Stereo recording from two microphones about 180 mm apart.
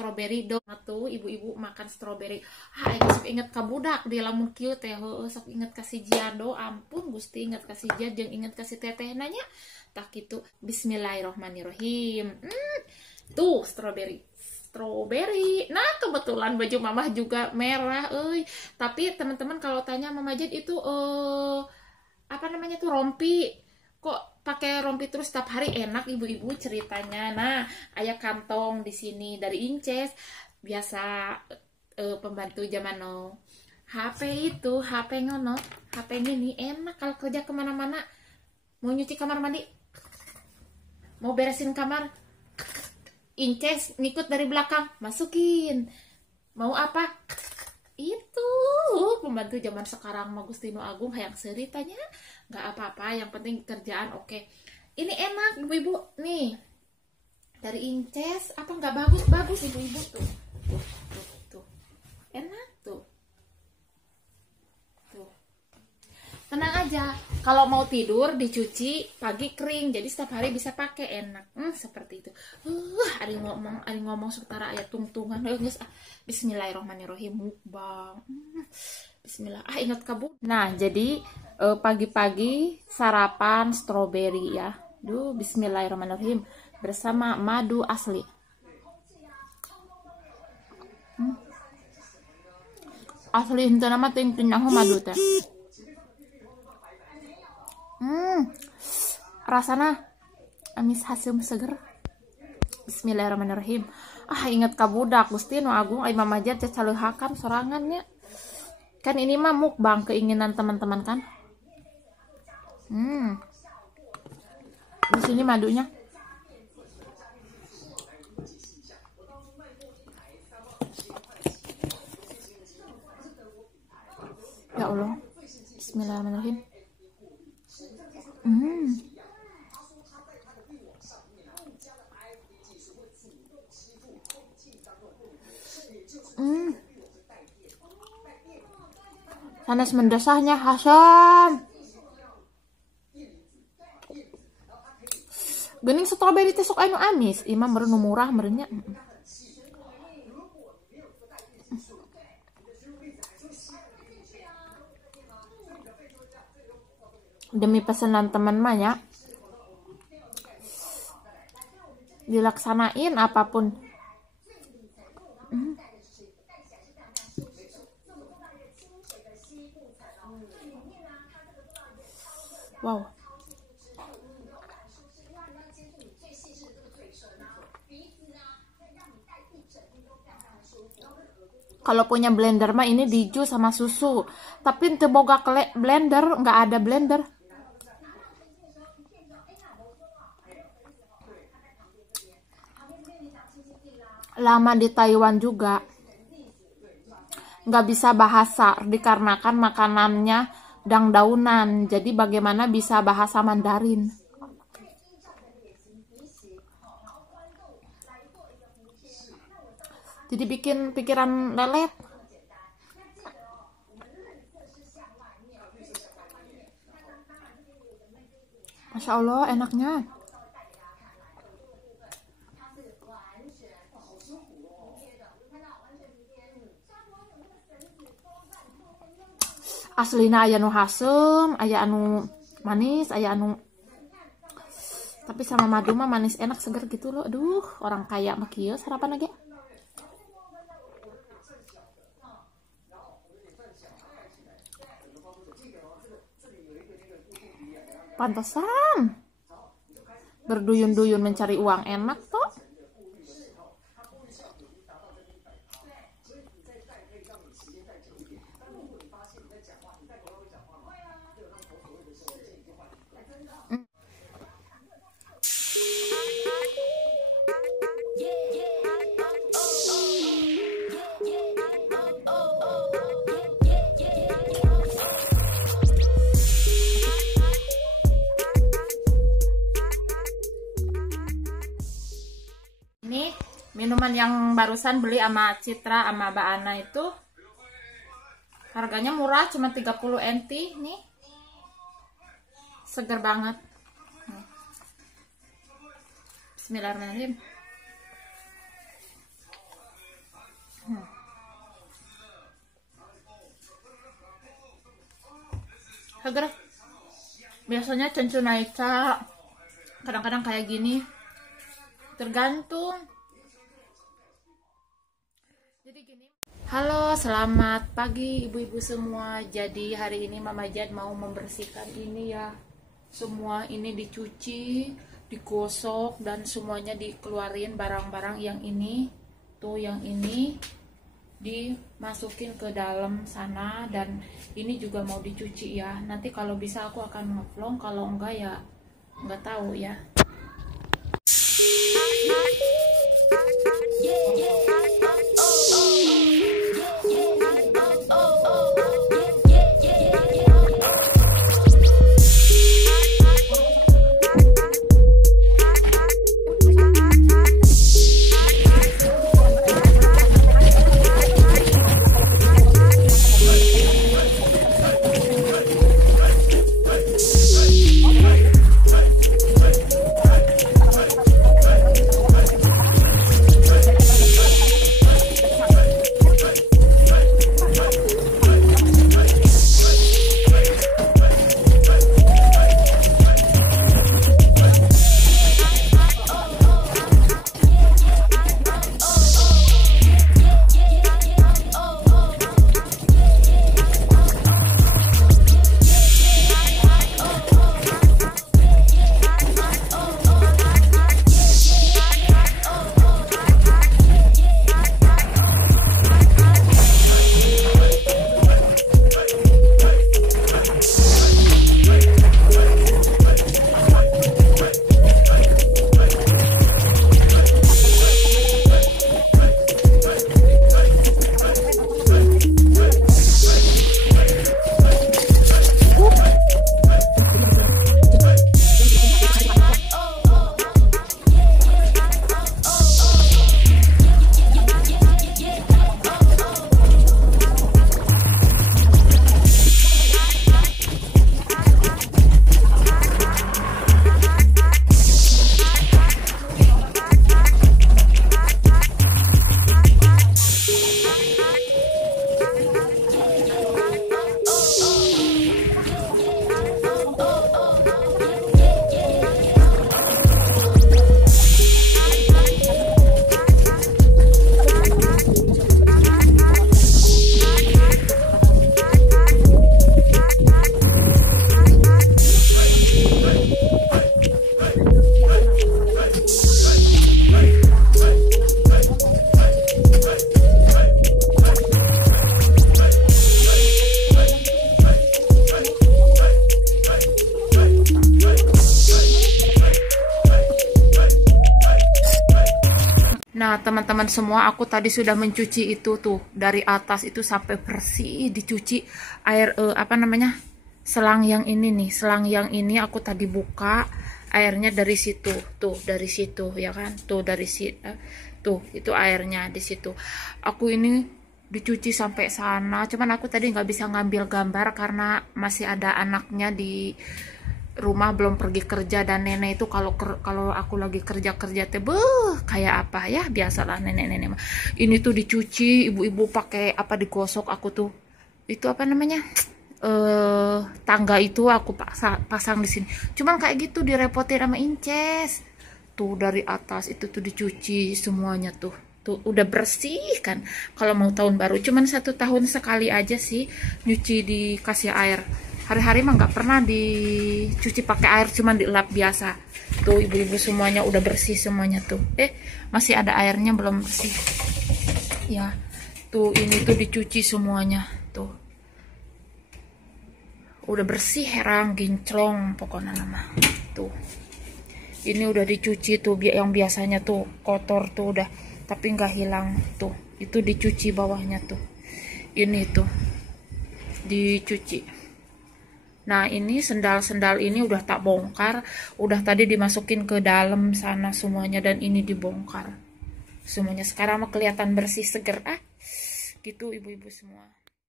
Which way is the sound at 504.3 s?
5° right (ahead or behind).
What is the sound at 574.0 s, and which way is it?
A woman's voice, 5° right (ahead or behind).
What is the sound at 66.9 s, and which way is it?
A child's voice, 20° right (ahead or behind).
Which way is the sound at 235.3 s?
Centre (ahead or behind).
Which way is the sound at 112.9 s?
5° left (ahead or behind).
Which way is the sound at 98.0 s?
Centre (ahead or behind).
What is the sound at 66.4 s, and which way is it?
A woman's voice, centre (ahead or behind).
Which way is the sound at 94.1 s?
5° left (ahead or behind).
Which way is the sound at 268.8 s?
Centre (ahead or behind).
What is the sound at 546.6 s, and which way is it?
Music, 20° left (ahead or behind).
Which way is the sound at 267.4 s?
Centre (ahead or behind).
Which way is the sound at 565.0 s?
10° right (ahead or behind).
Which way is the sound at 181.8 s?
Centre (ahead or behind).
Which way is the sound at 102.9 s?
Centre (ahead or behind).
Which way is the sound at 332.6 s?
15° right (ahead or behind).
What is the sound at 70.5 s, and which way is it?
Speech, centre (ahead or behind).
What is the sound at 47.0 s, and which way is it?
Dishes, 10° right (ahead or behind).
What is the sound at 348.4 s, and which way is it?
Music, centre (ahead or behind).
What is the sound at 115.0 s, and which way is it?
A woman's voice, centre (ahead or behind).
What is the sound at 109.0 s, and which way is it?
A woman's voice, 5° left (ahead or behind).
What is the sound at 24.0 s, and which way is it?
A woman's voice, centre (ahead or behind).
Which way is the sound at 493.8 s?
5° right (ahead or behind).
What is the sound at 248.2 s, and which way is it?
Speech, centre (ahead or behind).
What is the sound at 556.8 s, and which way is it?
Speech, 5° right (ahead or behind).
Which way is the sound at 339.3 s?
5° left (ahead or behind).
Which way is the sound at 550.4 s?
Centre (ahead or behind).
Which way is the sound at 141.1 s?
Centre (ahead or behind).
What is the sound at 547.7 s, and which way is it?
Speech, 5° right (ahead or behind).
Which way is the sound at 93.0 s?
Centre (ahead or behind).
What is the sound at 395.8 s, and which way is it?
Music, centre (ahead or behind).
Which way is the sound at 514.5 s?
5° right (ahead or behind).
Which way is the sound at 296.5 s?
5° right (ahead or behind).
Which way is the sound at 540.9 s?
Centre (ahead or behind).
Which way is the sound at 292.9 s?
20° right (ahead or behind).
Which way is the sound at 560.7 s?
5° right (ahead or behind).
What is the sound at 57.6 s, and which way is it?
A woman's voice, 15° right (ahead or behind).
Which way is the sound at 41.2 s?
Centre (ahead or behind).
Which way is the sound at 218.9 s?
Centre (ahead or behind).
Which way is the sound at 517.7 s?
Centre (ahead or behind).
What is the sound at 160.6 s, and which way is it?
Spray, centre (ahead or behind).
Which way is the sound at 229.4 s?
Centre (ahead or behind).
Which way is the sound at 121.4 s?
45° left (ahead or behind).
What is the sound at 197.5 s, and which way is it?
A woman's voice, centre (ahead or behind).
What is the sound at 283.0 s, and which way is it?
A woman's voice, 10° right (ahead or behind).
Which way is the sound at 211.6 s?
5° left (ahead or behind).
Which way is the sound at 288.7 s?
15° right (ahead or behind).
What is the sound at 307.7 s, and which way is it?
A woman's voice, 5° right (ahead or behind).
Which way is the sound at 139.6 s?
5° left (ahead or behind).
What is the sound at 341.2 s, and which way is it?
Hiss, centre (ahead or behind).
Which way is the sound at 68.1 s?
Centre (ahead or behind).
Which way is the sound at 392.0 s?
Centre (ahead or behind).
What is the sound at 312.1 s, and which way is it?
Speech, 10° right (ahead or behind).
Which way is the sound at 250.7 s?
Centre (ahead or behind).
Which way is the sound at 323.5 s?
5° right (ahead or behind).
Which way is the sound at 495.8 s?
Centre (ahead or behind).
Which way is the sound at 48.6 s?
Centre (ahead or behind).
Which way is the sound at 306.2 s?
10° right (ahead or behind).